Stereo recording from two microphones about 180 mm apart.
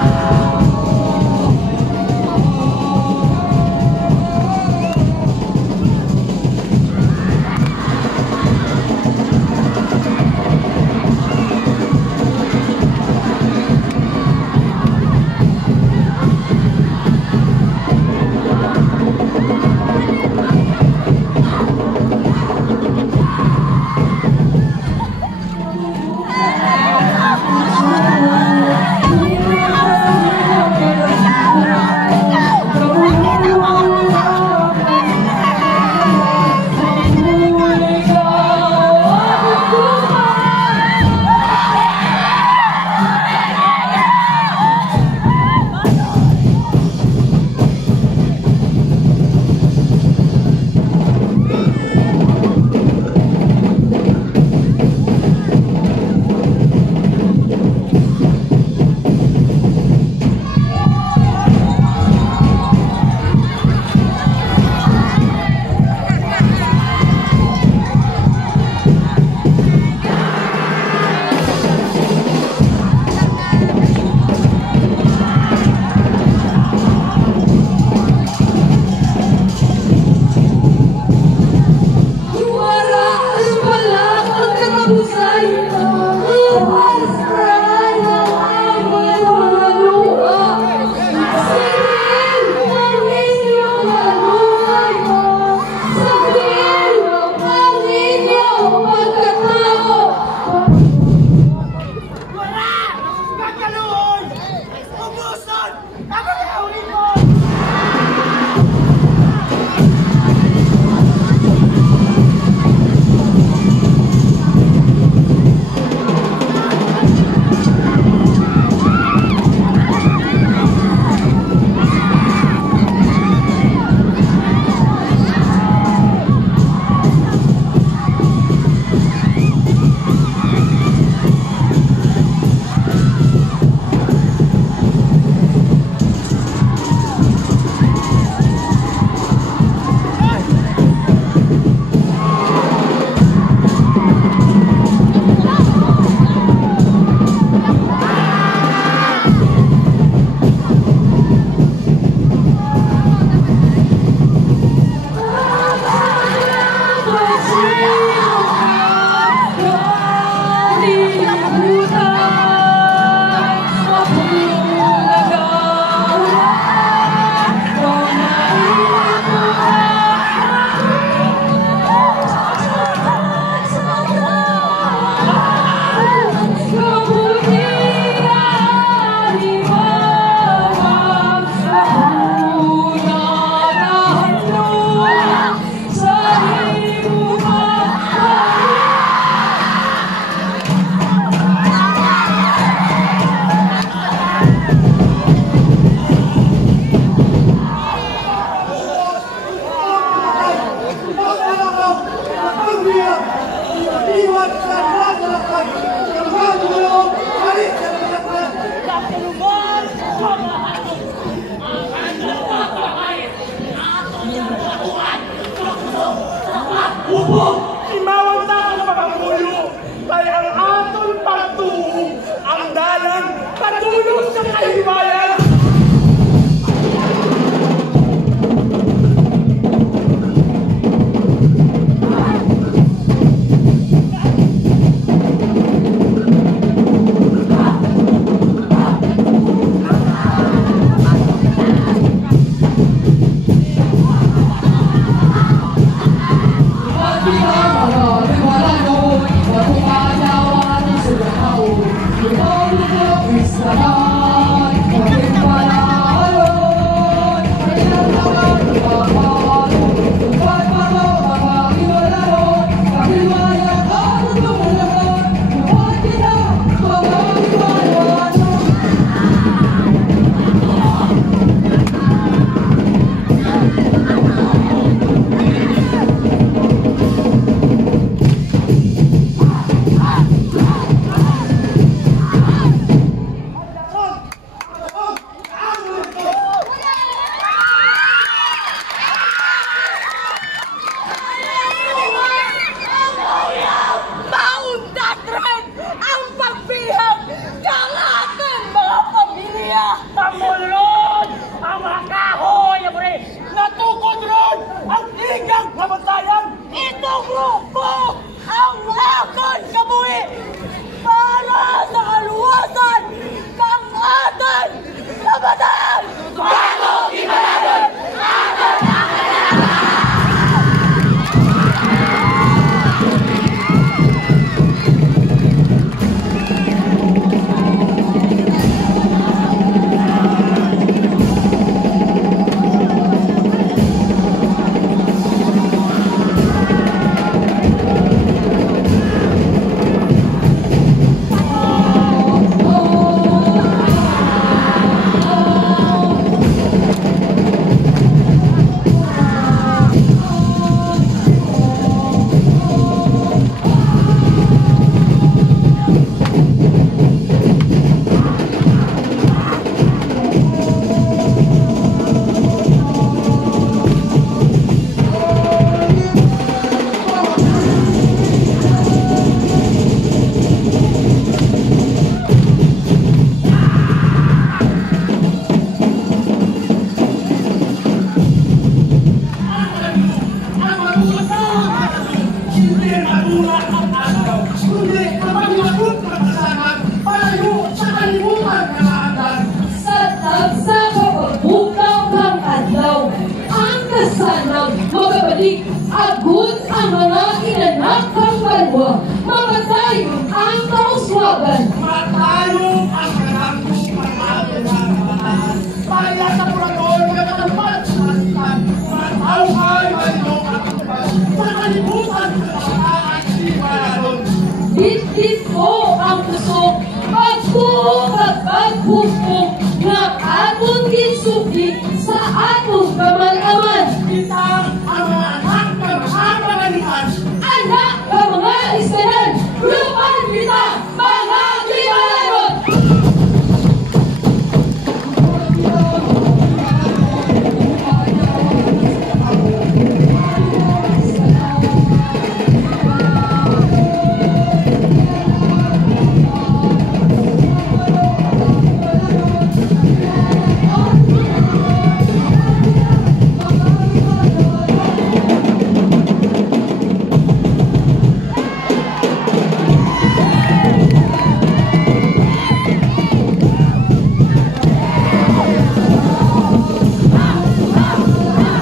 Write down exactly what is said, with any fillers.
Imawang na ang pagkakulo, kaya ang aton pagtuo ang dalang patulong sa kaibayan. Agut ang mga inanak ng banwa, mamatayo ang kauswagan. Matayo ang kanangkong pag-atin ng kabataan. Kaya sa purador na nakalapad sa kanitan, mataway ay iyong kakatubas. Sa kalibutan sa kabataan, si Maradon. Dit-dit ko ang pusok, pagbuhok at pagbuhok, na atong ginsukli sa atong kamalaman. Kita ang mga anak ng kapangalitan, anak ng mga listanan, lupan kita, mga Kimaladon!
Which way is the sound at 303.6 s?
30° right (ahead or behind).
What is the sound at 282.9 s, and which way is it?
Music, 50° right (ahead or behind).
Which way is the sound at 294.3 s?
5° right (ahead or behind).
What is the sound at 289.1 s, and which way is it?
Run, 65° left (ahead or behind).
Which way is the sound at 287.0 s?
65° left (ahead or behind).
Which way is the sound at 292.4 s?
60° left (ahead or behind).